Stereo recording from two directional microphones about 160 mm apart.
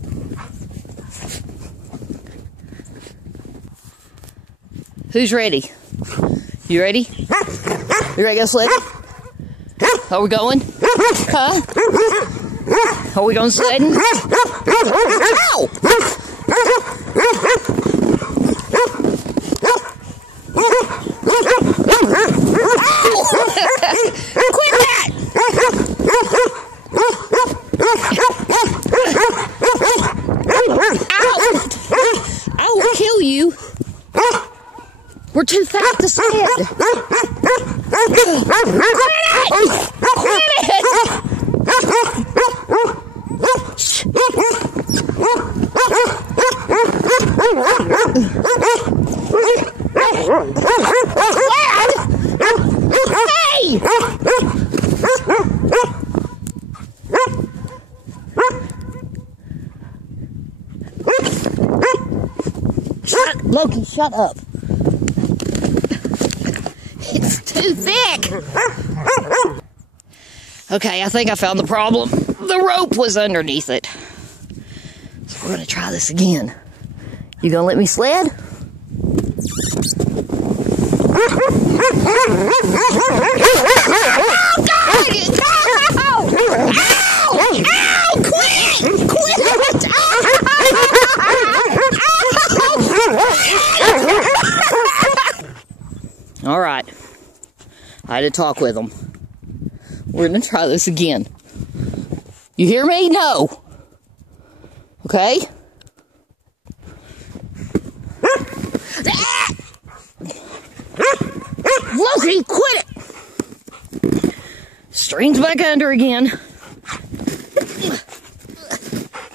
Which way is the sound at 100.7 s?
40° left (ahead or behind).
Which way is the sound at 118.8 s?
70° right (ahead or behind).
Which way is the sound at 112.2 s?
10° left (ahead or behind).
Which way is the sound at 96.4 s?
10° left (ahead or behind).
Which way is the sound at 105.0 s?
30° left (ahead or behind).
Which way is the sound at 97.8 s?
5° left (ahead or behind).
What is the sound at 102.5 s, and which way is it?
Speech, 30° left (ahead or behind).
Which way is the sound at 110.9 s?
Centre (ahead or behind).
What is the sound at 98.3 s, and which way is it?
Speech, 25° left (ahead or behind).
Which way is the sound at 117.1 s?
70° right (ahead or behind).